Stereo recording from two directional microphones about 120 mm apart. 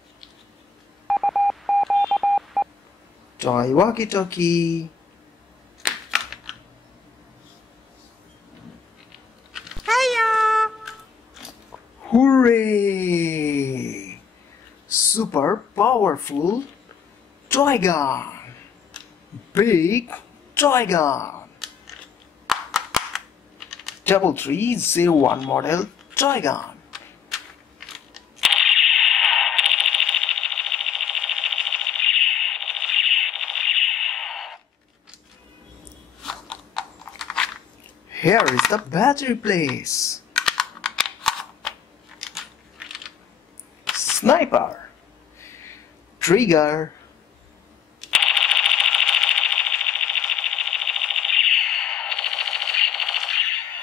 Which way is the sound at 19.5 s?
25° left (ahead or behind).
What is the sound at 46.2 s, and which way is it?
Speech, 25° left (ahead or behind).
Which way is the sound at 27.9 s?
Centre (ahead or behind).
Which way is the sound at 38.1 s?
25° left (ahead or behind).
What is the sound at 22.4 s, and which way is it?
Clapping, centre (ahead or behind).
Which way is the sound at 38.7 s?
25° left (ahead or behind).